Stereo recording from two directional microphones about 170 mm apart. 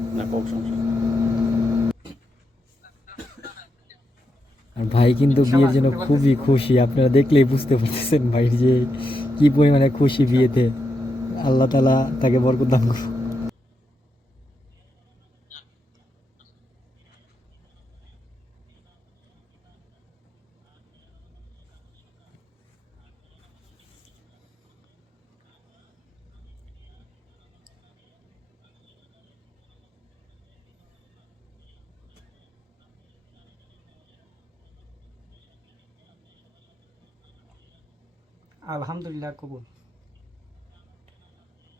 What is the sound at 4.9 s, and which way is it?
Speech, 30° left (ahead or behind).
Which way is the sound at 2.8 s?
50° left (ahead or behind).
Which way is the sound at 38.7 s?
20° right (ahead or behind).